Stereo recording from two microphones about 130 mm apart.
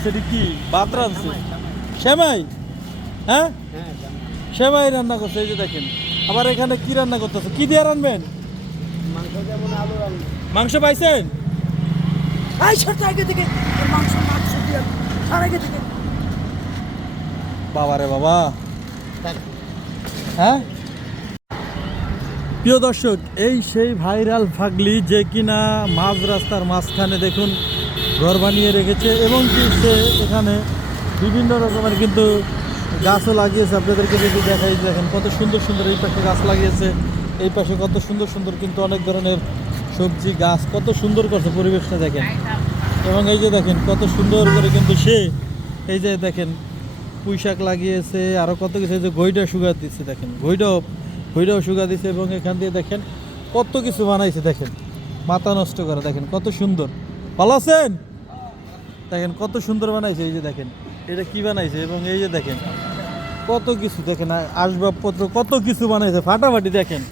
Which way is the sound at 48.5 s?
50° left (ahead or behind).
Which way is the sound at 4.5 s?
40° left (ahead or behind).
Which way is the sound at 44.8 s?
45° left (ahead or behind).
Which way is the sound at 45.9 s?
90° left.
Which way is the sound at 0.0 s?
25° left (ahead or behind).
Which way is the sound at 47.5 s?
90° left.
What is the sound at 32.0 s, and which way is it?
Speech, 20° left (ahead or behind).